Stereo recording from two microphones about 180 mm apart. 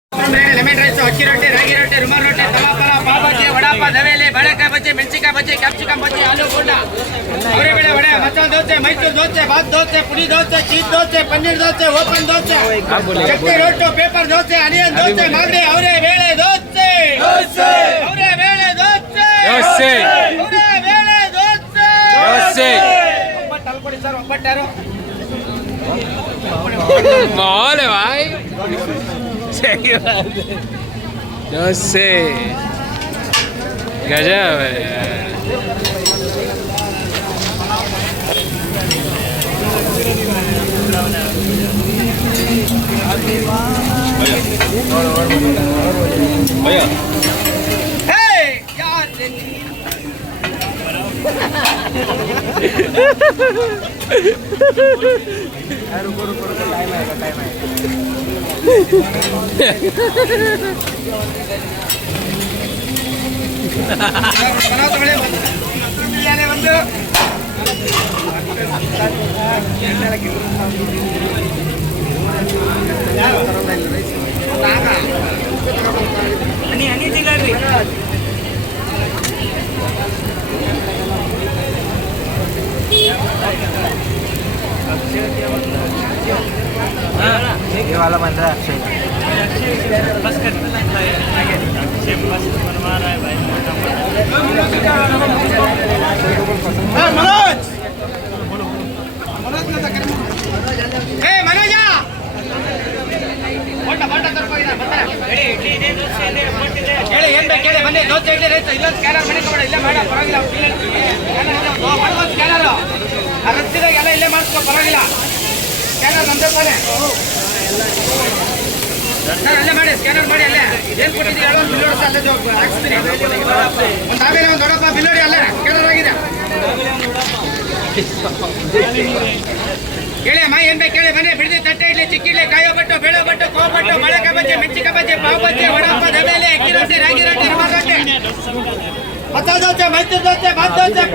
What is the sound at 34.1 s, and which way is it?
Speech, centre (ahead or behind).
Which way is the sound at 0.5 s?
50° left (ahead or behind).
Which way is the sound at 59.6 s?
20° left (ahead or behind).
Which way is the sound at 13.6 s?
60° left (ahead or behind).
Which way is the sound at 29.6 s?
15° left (ahead or behind).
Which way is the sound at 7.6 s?
65° left (ahead or behind).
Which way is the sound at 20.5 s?
70° left (ahead or behind).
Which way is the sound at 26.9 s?
Centre (ahead or behind).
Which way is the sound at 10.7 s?
25° left (ahead or behind).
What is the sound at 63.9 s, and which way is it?
Speech, 5° left (ahead or behind).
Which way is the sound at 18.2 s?
60° left (ahead or behind).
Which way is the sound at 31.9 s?
15° left (ahead or behind).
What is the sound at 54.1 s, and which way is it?
Speech, 20° right (ahead or behind).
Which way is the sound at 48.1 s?
65° left (ahead or behind).